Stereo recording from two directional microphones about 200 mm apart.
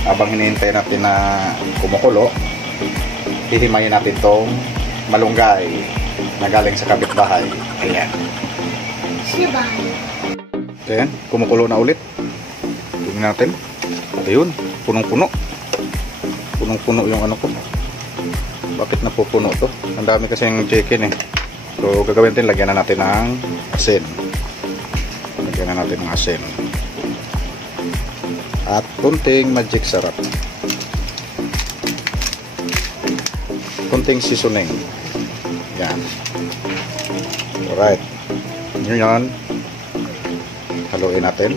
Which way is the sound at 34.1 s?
20° left (ahead or behind).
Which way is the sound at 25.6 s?
10° left (ahead or behind).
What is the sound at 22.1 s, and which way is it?
Speech, 10° left (ahead or behind).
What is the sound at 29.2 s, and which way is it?
Speech, 20° left (ahead or behind).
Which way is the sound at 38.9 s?
5° left (ahead or behind).